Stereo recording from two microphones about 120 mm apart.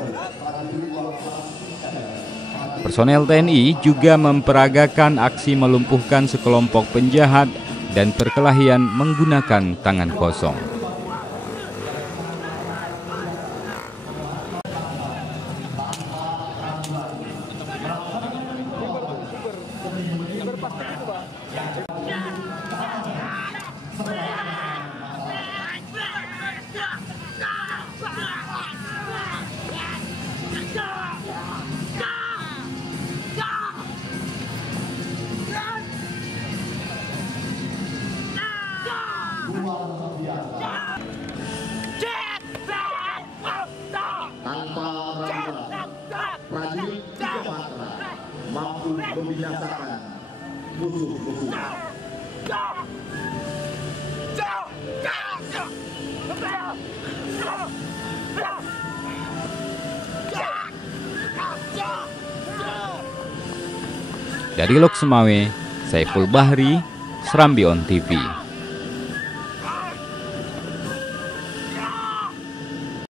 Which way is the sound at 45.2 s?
Centre (ahead or behind).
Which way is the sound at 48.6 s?
15° right (ahead or behind).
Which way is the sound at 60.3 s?
5° left (ahead or behind).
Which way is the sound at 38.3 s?
15° left (ahead or behind).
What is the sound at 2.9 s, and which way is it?
A man's voice, centre (ahead or behind).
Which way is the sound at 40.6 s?
15° left (ahead or behind).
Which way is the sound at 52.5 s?
15° right (ahead or behind).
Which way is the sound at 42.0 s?
Centre (ahead or behind).